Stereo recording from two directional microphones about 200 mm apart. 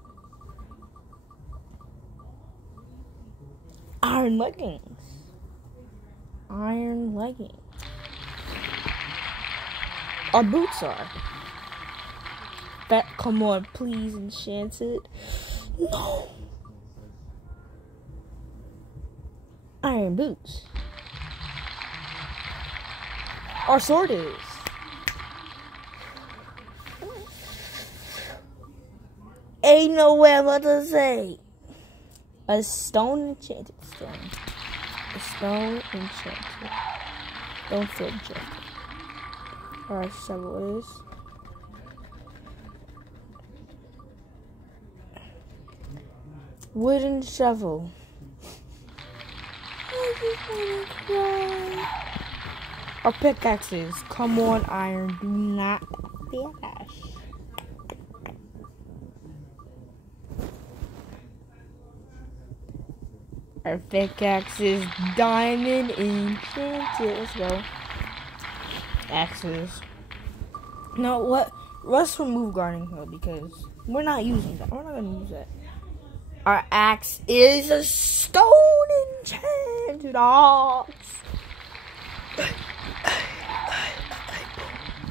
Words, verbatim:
Iron leggings. Iron leggings. Our boots are. That, come on, please, Enchanted. No. Iron boots. Our sword is. Ain't no way I'm about to say. A stone enchanted stone. A stone enchanted. Don't feel enchanted. Our shovel is. Wooden shovel. I just wanna cry. Our pickaxes. Come on, iron. Do not dash. Our pickaxes. Diamond enchanted. Let's go. Axes. No, what? Let's remove gardening hoe because we're not using that. We're not gonna use that. Our axe is a stone enchanted axe.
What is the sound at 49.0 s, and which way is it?
Music, centre (ahead or behind).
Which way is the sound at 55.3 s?
20° left (ahead or behind).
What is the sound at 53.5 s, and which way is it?
Speech, 5° right (ahead or behind).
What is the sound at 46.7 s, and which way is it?
Speech, 15° right (ahead or behind).